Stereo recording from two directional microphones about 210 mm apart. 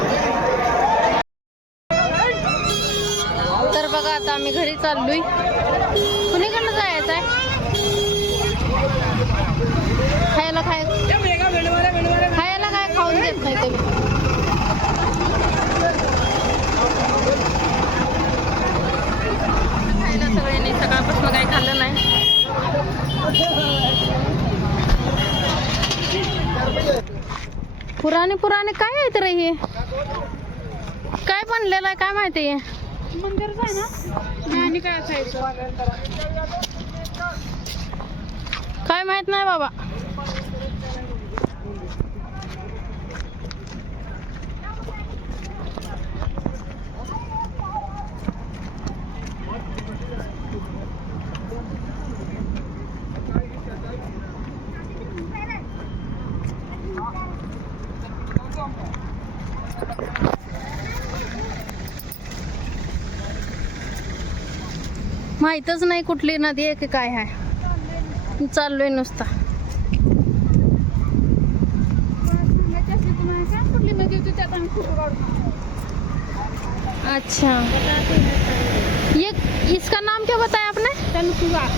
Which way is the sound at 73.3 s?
45° left (ahead or behind).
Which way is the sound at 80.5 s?
5° left (ahead or behind).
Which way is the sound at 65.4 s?
Centre (ahead or behind).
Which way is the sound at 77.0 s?
40° left (ahead or behind).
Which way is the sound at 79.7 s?
15° left (ahead or behind).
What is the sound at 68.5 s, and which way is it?
Speech, 5° right (ahead or behind).